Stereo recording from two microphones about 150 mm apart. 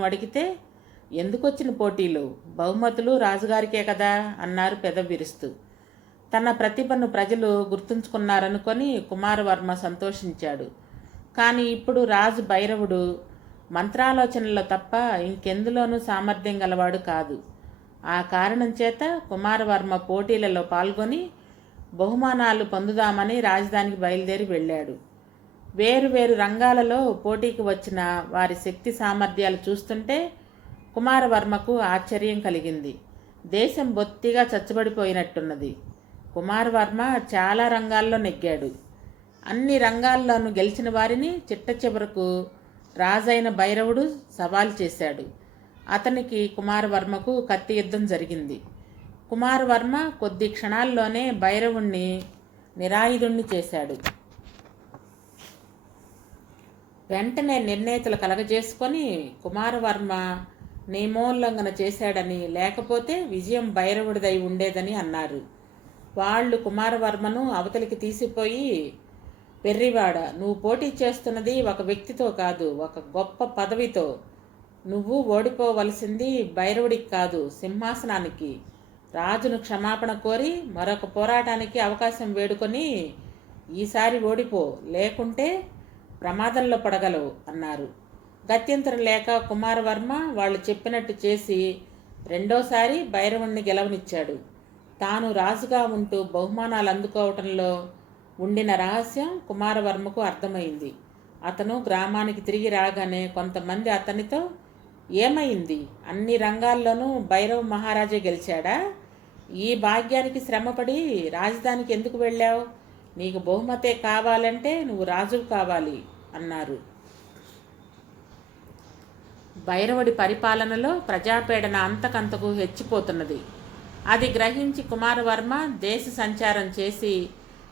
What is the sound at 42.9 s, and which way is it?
A woman's voice, 10° left (ahead or behind).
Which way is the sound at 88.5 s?
20° left (ahead or behind).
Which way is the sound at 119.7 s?
Centre (ahead or behind).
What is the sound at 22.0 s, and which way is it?
Speech, 5° left (ahead or behind).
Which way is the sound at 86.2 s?
20° left (ahead or behind).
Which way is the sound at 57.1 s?
15° left (ahead or behind).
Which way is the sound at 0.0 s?
5° left (ahead or behind).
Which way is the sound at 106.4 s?
20° left (ahead or behind).